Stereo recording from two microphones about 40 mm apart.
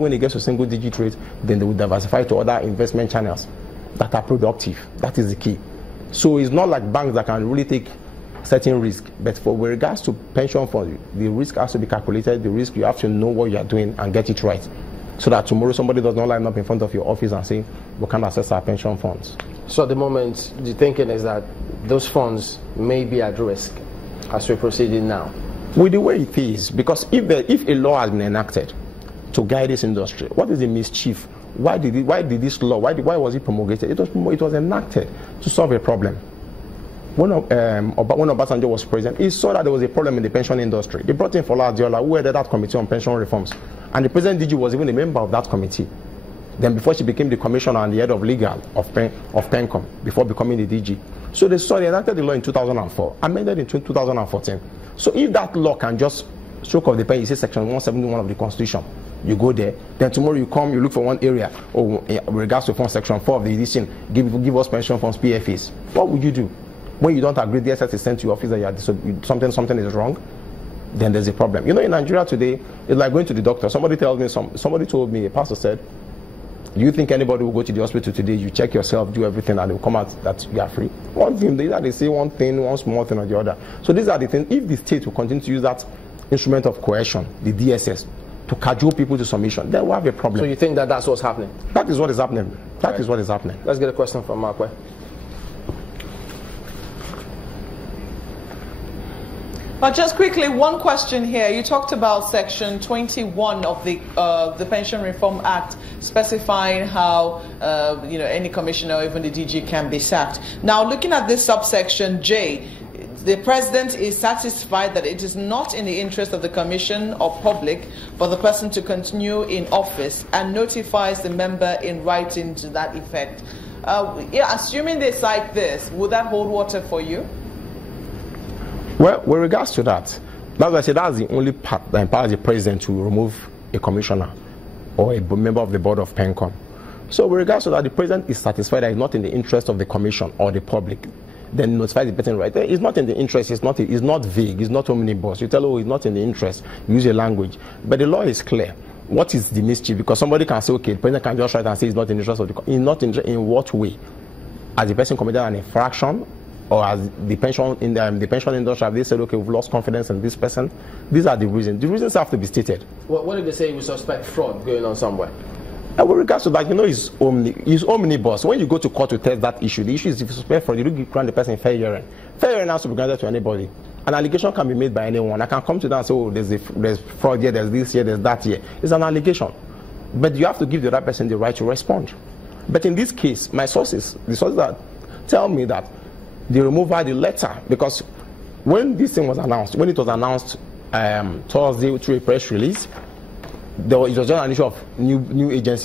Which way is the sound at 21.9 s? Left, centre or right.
Left.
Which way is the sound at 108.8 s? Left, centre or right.
Left.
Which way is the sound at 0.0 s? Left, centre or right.
Left.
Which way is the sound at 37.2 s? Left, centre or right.
Left.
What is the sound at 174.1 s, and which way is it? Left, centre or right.
Speech, left.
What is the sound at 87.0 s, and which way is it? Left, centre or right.
A woman's voice, left.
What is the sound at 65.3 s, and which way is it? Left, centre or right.
Speech, left.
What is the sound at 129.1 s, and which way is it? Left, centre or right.
Speech, left.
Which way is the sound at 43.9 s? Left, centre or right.
Left.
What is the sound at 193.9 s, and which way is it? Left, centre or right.
Speech, left.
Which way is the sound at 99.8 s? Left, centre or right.
Left.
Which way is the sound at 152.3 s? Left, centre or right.
Left.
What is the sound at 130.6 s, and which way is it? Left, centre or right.
A man's voice, left.